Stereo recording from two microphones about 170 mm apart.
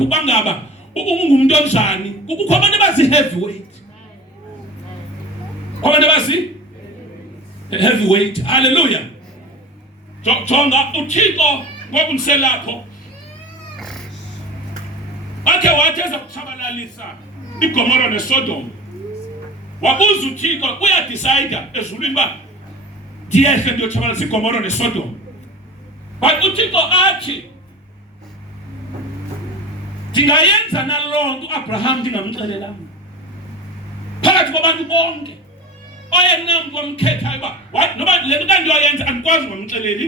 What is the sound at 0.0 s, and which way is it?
Speech, 40° left (ahead or behind).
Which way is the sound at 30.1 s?
30° left (ahead or behind).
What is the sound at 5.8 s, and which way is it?
Speech, 30° left (ahead or behind).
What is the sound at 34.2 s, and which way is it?
A woman's voice, 30° left (ahead or behind).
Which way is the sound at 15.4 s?
50° left (ahead or behind).